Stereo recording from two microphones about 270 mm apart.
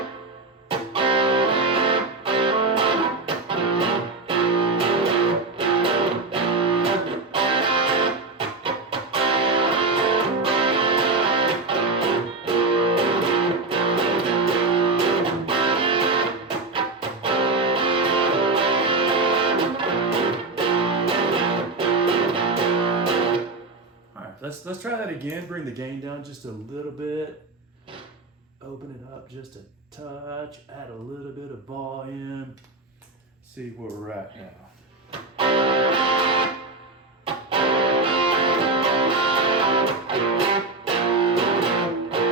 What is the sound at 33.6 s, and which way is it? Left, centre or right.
Speech, centre.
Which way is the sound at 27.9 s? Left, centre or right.
Centre.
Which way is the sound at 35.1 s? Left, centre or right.
Centre.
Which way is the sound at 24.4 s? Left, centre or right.
Centre.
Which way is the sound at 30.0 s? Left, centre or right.
Centre.